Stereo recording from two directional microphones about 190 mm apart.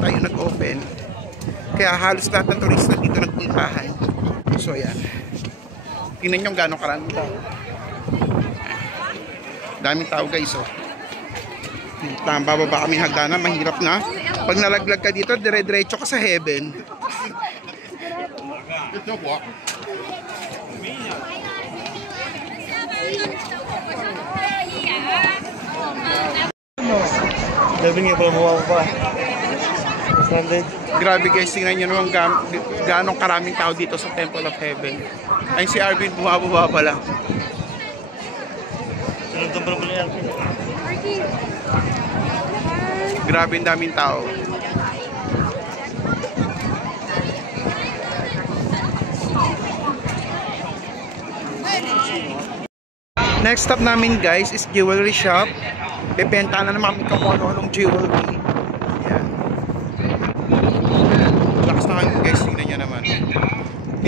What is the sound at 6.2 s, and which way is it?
A man's voice, 5° left (ahead or behind).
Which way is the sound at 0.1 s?
10° left (ahead or behind).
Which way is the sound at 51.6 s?
55° left (ahead or behind).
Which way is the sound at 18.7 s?
60° left (ahead or behind).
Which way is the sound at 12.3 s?
15° left (ahead or behind).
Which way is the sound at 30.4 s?
55° left (ahead or behind).